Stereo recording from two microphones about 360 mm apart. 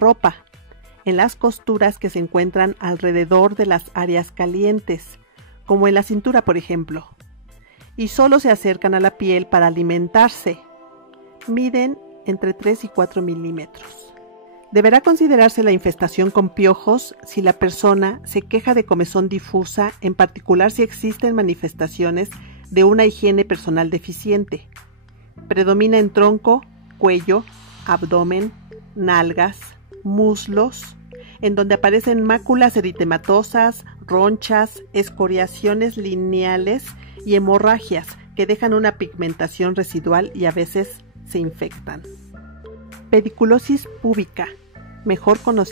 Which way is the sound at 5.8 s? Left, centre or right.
Right.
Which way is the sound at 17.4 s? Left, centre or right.
Right.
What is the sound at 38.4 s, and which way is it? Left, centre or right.
Speech, right.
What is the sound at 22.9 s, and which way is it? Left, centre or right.
Speech, right.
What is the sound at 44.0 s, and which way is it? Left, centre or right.
Speech, right.